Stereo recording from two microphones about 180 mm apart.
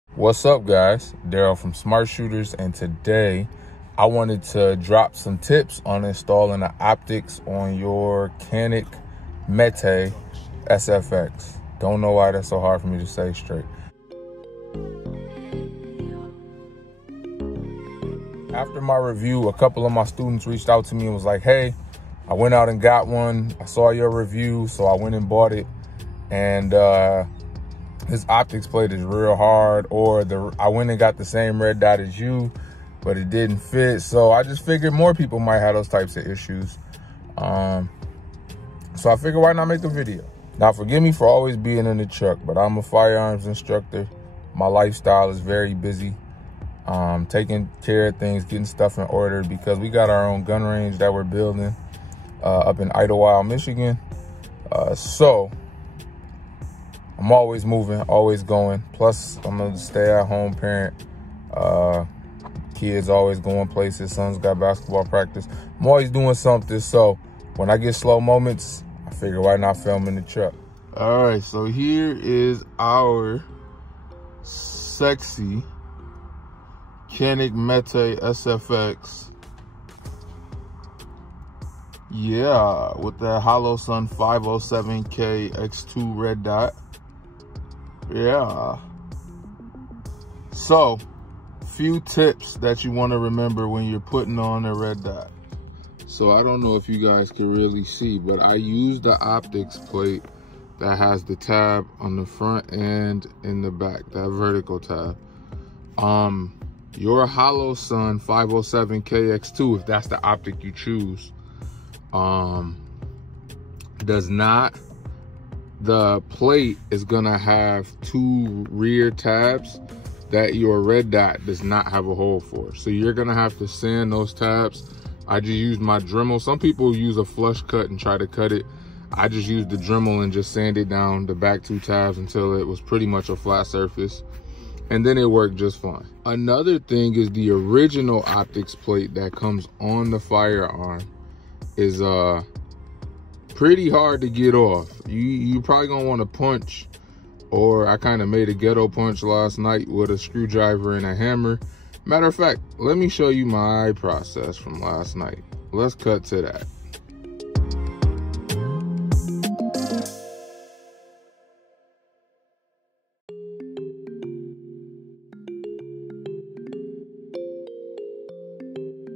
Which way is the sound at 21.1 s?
15° left (ahead or behind).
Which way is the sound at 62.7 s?
15° left (ahead or behind).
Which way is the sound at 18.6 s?
15° left (ahead or behind).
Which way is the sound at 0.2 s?
15° left (ahead or behind).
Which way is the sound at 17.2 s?
Centre (ahead or behind).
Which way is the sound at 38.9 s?
20° left (ahead or behind).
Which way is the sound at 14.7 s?
Centre (ahead or behind).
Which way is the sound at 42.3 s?
20° left (ahead or behind).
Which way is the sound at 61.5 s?
15° left (ahead or behind).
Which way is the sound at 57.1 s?
15° left (ahead or behind).